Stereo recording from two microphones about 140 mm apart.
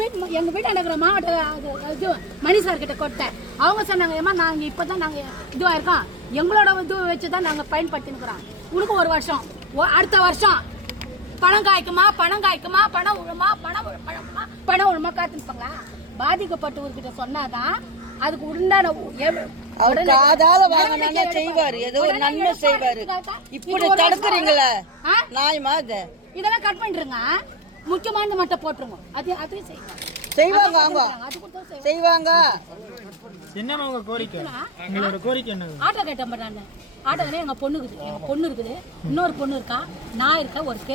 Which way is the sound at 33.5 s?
35° left (ahead or behind).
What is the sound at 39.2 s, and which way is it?
A woman's voice, 40° right (ahead or behind).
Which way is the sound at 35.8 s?
10° right (ahead or behind).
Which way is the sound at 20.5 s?
90° right.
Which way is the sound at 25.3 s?
75° right (ahead or behind).